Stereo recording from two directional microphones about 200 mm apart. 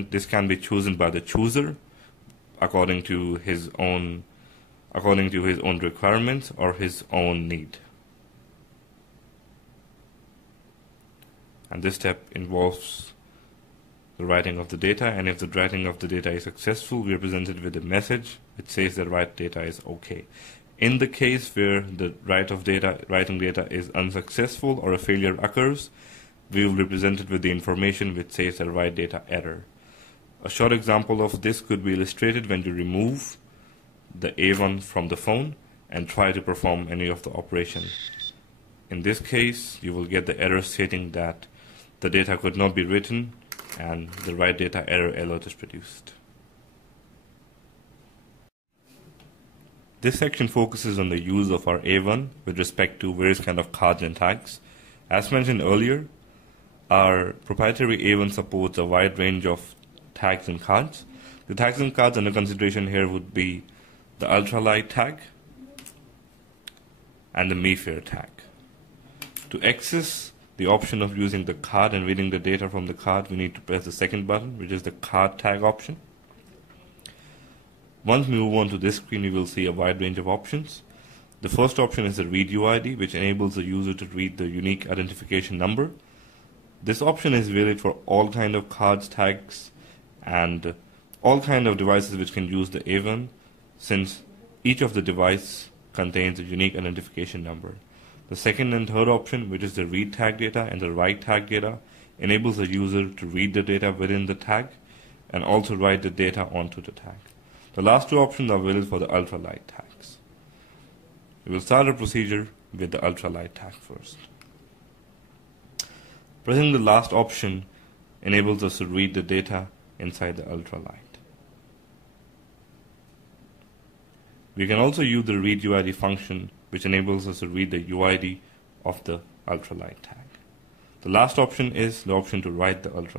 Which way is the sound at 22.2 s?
45° left (ahead or behind).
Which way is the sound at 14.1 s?
45° left (ahead or behind).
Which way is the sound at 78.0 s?
40° right (ahead or behind).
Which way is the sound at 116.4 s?
40° right (ahead or behind).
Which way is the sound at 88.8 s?
40° right (ahead or behind).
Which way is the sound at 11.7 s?
45° left (ahead or behind).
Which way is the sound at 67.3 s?
45° right (ahead or behind).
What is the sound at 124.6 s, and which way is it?
Speech, 40° right (ahead or behind).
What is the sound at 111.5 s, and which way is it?
Speech, 40° right (ahead or behind).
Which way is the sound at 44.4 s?
45° left (ahead or behind).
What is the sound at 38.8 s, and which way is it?
Speech, 45° left (ahead or behind).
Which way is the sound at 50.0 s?
45° right (ahead or behind).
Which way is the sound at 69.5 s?
40° right (ahead or behind).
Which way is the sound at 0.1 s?
45° left (ahead or behind).